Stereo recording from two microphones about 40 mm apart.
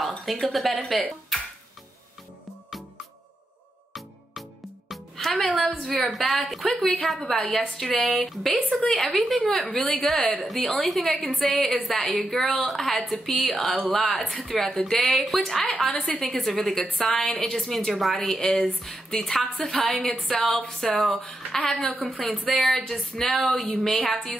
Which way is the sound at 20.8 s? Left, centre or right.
Centre.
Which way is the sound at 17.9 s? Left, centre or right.
Centre.